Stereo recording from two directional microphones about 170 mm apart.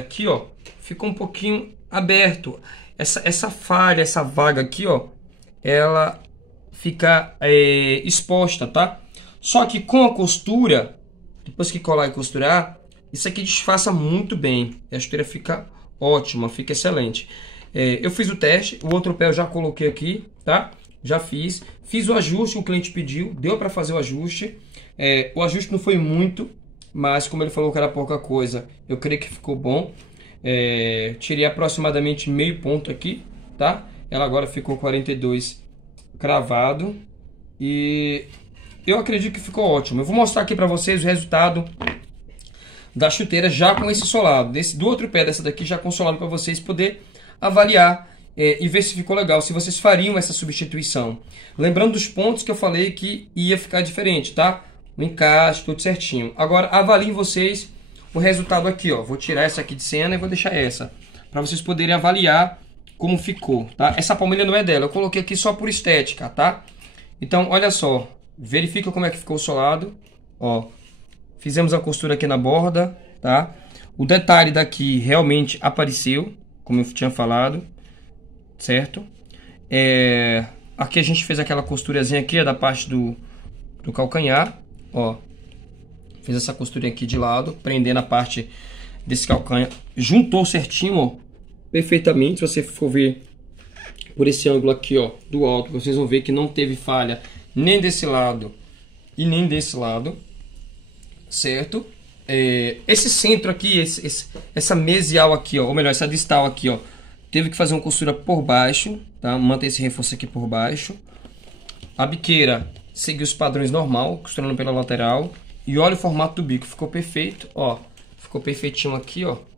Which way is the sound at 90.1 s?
10° right (ahead or behind).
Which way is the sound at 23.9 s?
35° left (ahead or behind).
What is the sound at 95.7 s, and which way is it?
Speech, 80° left.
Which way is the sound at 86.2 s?
30° left (ahead or behind).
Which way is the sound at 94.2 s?
50° left (ahead or behind).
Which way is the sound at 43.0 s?
30° left (ahead or behind).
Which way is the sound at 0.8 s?
35° left (ahead or behind).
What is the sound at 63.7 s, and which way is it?
Speech, 20° left (ahead or behind).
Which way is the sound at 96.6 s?
25° left (ahead or behind).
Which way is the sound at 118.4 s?
25° left (ahead or behind).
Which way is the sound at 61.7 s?
25° left (ahead or behind).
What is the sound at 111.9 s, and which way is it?
Speech, 20° left (ahead or behind).